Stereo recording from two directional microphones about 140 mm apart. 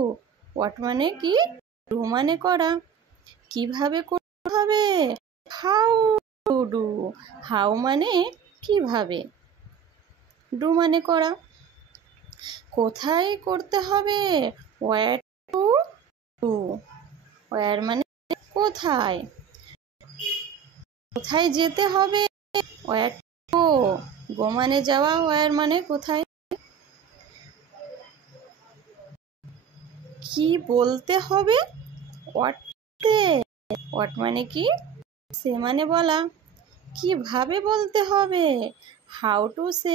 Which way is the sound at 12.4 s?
30° right (ahead or behind).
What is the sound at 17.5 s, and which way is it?
A woman's voice, 30° right (ahead or behind).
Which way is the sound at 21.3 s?
35° right (ahead or behind).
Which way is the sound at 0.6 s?
30° right (ahead or behind).